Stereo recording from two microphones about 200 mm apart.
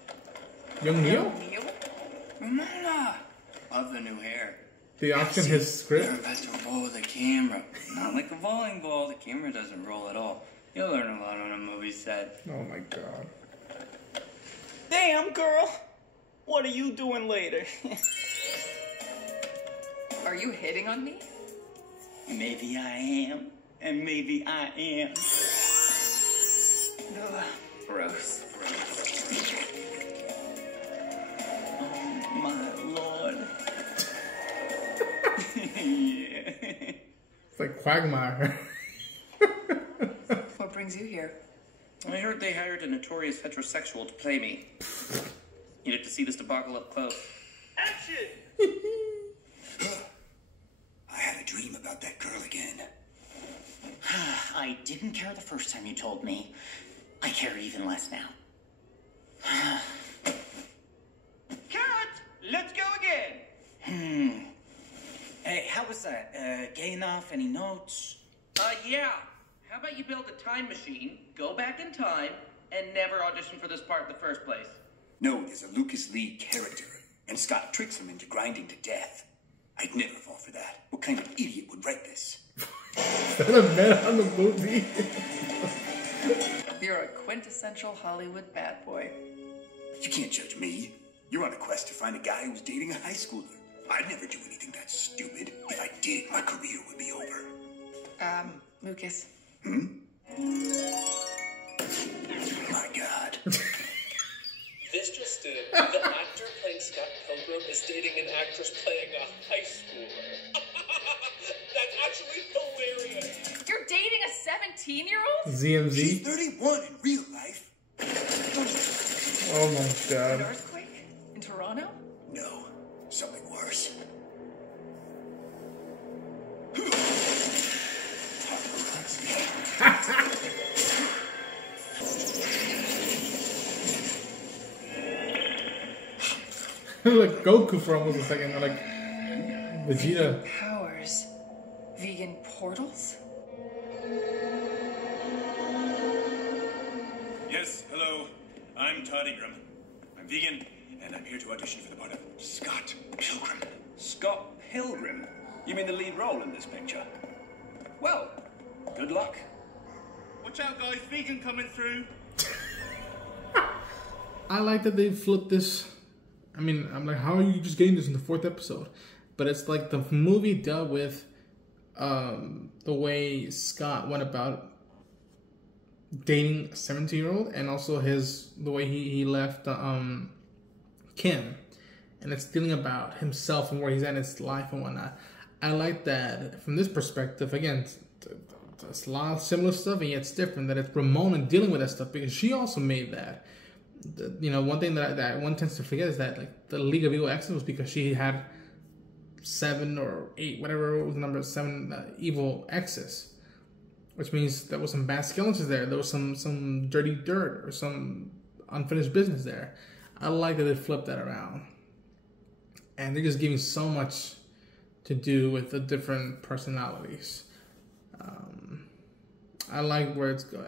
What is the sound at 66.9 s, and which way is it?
A man's voice, 45° left (ahead or behind).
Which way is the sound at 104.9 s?
50° left (ahead or behind).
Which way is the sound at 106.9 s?
55° left (ahead or behind).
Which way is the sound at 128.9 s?
40° left (ahead or behind).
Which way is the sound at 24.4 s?
45° left (ahead or behind).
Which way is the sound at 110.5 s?
45° left (ahead or behind).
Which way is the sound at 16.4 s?
60° left (ahead or behind).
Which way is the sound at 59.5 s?
45° left (ahead or behind).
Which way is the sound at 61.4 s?
45° left (ahead or behind).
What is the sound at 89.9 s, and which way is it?
A man's voice, 45° left (ahead or behind).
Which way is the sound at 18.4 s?
55° left (ahead or behind).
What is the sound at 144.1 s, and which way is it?
Music, 60° left (ahead or behind).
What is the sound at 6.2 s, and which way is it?
Speech, 45° left (ahead or behind).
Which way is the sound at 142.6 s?
60° left (ahead or behind).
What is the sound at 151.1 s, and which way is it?
A man's voice, 50° left (ahead or behind).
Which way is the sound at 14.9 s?
45° left (ahead or behind).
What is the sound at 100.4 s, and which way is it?
Music, 60° left (ahead or behind).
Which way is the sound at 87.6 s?
45° left (ahead or behind).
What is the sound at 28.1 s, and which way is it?
Toilet flush, 55° left (ahead or behind).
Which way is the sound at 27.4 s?
45° left (ahead or behind).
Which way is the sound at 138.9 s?
45° left (ahead or behind).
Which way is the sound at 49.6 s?
45° left (ahead or behind).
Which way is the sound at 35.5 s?
45° left (ahead or behind).